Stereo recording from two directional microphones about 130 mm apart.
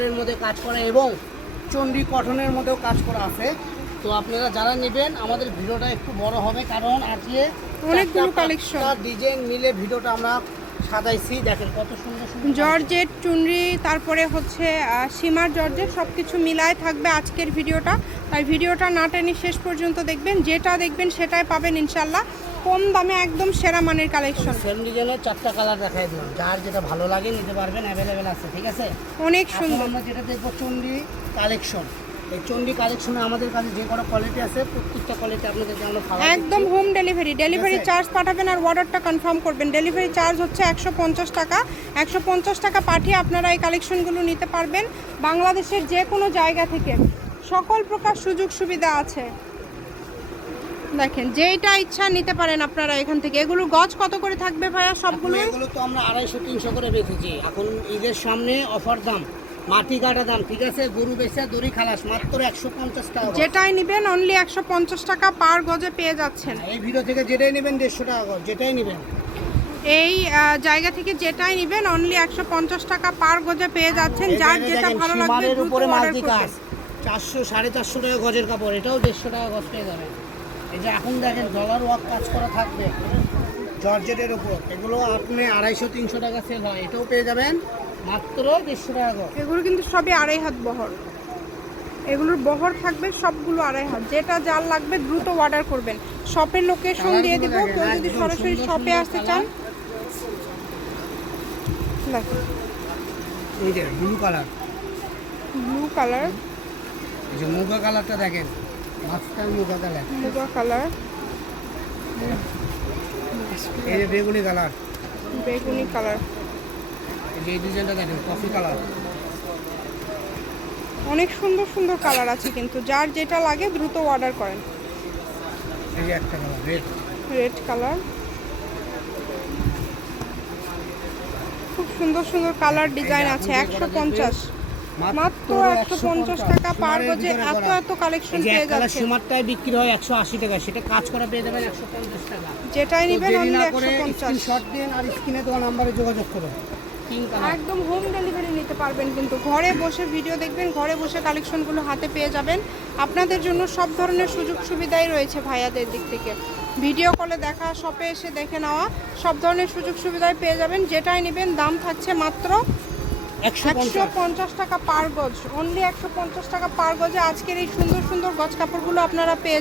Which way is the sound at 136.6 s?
Centre (ahead or behind).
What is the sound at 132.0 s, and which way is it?
Speech, 5° left (ahead or behind).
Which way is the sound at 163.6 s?
Centre (ahead or behind).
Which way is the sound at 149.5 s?
Centre (ahead or behind).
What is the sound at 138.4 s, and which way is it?
Speech, 65° left (ahead or behind).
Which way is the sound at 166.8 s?
5° left (ahead or behind).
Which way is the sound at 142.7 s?
Centre (ahead or behind).